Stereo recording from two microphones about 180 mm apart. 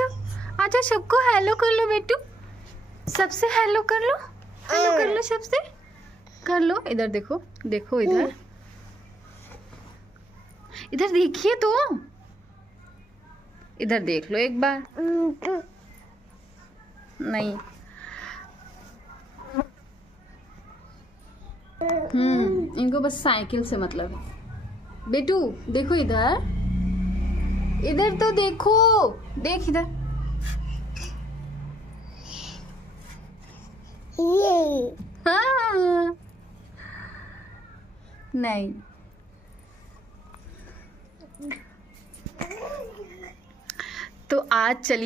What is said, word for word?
आजा सबको हेलो कर लो बेटू, सबसे हेलो कर लो, हेलो कर लो सबसे, कर लो। इधर देखो, देखो इधर, इधर देखिए तो, इधर देख लो एक बार। नहीं, हम्म इनको बस साइकिल से मतलब है। बेटू देखो इधर, इधर तो देखो, देख इधर, ये हाँ नहीं, तो आज चलिए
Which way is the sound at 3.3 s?
5° left (ahead or behind).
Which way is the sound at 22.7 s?
25° left (ahead or behind).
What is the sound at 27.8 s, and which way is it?
A woman's voice, 20° left (ahead or behind).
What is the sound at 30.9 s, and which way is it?
Music, centre (ahead or behind).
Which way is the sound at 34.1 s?
15° left (ahead or behind).